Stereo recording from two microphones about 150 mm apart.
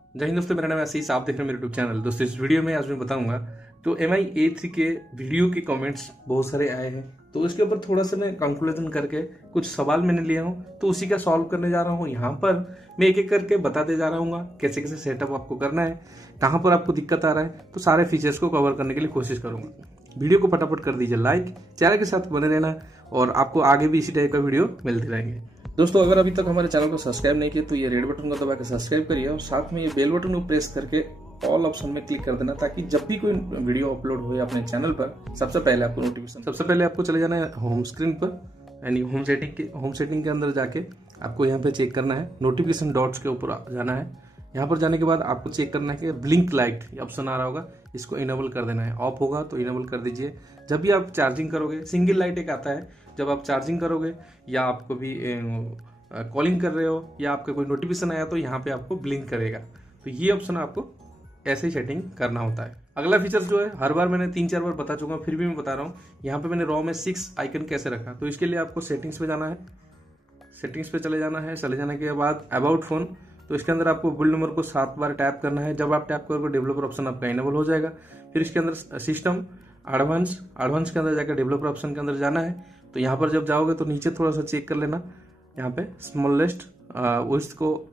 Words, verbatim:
जय हिंद दोस्तों, मेरा नाम है आशीष, आप देख रहे हैं मेरे यूट्यूब चैनल। दोस्तों इस वीडियो में आज मैं बताऊंगा तो एम आई ए थ्री के वीडियो के कमेंट्स बहुत सारे आए हैं, तो इसके ऊपर थोड़ा सा मैं कंक्लूजन करके कुछ सवाल मैंने लिया हूं, तो उसी का सॉल्व करने जा रहा हूं। यहाँ पर मैं एक एक करके बताते जा रहा हूँ कैसे कैसे सेटअप आपको करना है, कहाँ पर आपको दिक्कत आ रहा है, तो सारे फीचर्स को कवर करने के लिए कोशिश करूंगा। वीडियो को फटाफट कर दीजिए लाइक, चैनल के साथ बने रहना और आपको आगे भी इसी टाइप का वीडियो मिलते रहेंगे। दोस्तों अगर अभी तक हमारे चैनल को सब्सक्राइब नहीं किया तो ये रेड बटन को दबा के सब्सक्राइब करिए और साथ में ये बेल बटन को प्रेस करके ऑल ऑप्शन में क्लिक कर देना, ताकि जब भी कोई वीडियो अपलोड हो अपने चैनल पर सबसे पहले आपको नोटिफिकेशन। सबसे पहले आपको चले जाना है होम स्क्रीन पर, यानी होम सेटिंग के होम सेटिंग के अंदर जाके आपको यहाँ पे चेक करना है, नोटिफिकेशन डॉट्स के ऊपर जाना है। यहाँ पर जाने के बाद आपको चेक करना है कि ब्लिंक लाइट ऑप्शन आ रहा होगा, इसको इनेबल कर देना है। ऑफ होगा तो इनेबल कर दीजिए। जब भी आप चार्जिंग करोगे, सिंगल लाइट एक आता है, जब आप चार्जिंग करोगे या आपको भी कॉलिंग कर रहे हो या आपका कोई नोटिफिकेशन आया तो यहाँ पे आपको ब्लिंक करेगा, तो ये ऑप्शन आपको ऐसे ही सेटिंग करना होता है। अगला फीचर जो है हर बार मैंने तीन चार बार बता चुका हूँ, फिर भी मैं बता रहा हूँ। यहाँ पे मैंने रॉ में सिक्स आइकन कैसे रखा, तो इसके लिए आपको सेटिंग्स पे जाना है। सेटिंग्स पे चले जाना है। चले जाने के बाद अबाउट फोन, तो इसके अंदर आपको बिल्ड नंबर को सात बार टैप करना है। जब आप टैप करोगे डेवलपर ऑप्शन आपका इनेबल हो जाएगा। फिर इसके अंदर सिस्टम एडवांस एडवांस के अंदर जाकर डेवलपर ऑप्शन के अंदर जाना है। तो यहाँ पर जब जाओगे तो नीचे थोड़ा सा चेक कर लेना, यहाँ पे स्मॉलेस्ट विड्थ को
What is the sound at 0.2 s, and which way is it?
Speech, centre (ahead or behind).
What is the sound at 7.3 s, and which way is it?
Speech, 30° left (ahead or behind).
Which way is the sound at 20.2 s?
25° right (ahead or behind).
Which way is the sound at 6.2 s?
15° left (ahead or behind).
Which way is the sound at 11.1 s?
15° left (ahead or behind).